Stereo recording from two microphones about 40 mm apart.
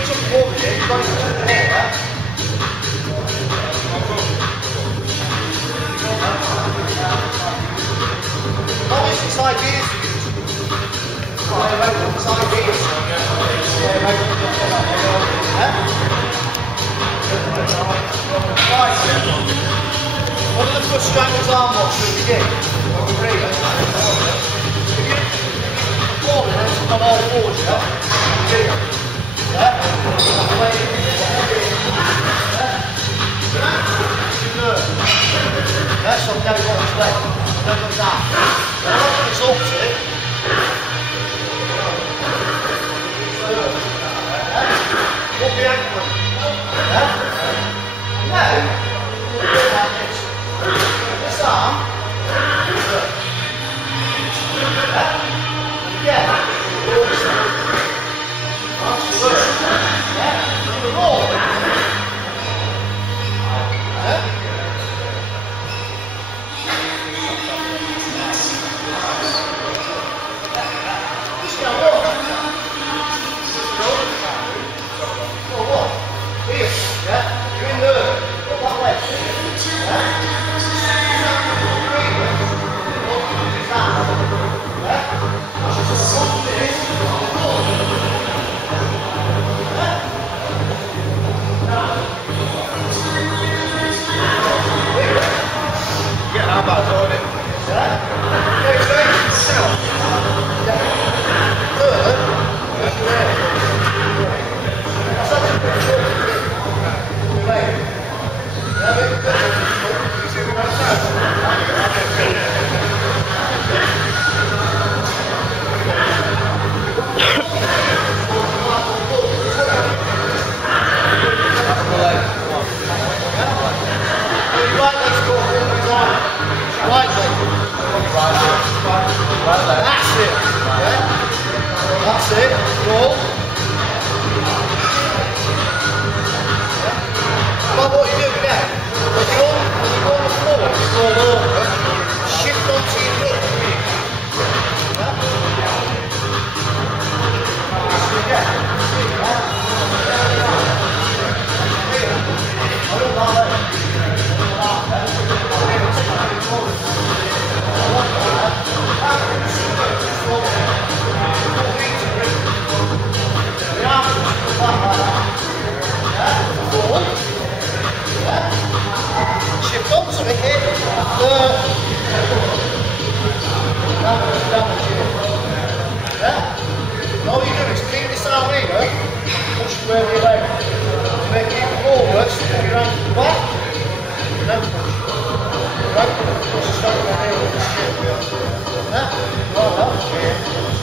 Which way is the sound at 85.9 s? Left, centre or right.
Left.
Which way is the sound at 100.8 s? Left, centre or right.
Left.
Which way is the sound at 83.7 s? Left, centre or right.
Left.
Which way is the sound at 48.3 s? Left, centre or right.
Centre.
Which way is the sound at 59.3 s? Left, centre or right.
Left.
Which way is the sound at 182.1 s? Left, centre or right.
Centre.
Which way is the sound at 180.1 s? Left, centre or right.
Centre.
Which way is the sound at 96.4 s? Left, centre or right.
Centre.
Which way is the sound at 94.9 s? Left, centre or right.
Centre.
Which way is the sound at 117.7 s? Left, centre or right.
Centre.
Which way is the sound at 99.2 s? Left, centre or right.
Left.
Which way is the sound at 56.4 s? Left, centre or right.
Left.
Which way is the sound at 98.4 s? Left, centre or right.
Centre.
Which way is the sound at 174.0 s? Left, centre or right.
Centre.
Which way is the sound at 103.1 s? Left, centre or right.
Centre.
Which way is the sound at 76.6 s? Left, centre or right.
Centre.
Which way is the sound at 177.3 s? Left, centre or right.
Centre.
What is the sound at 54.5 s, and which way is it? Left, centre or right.
Music, left.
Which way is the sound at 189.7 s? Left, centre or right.
Left.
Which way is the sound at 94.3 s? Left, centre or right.
Centre.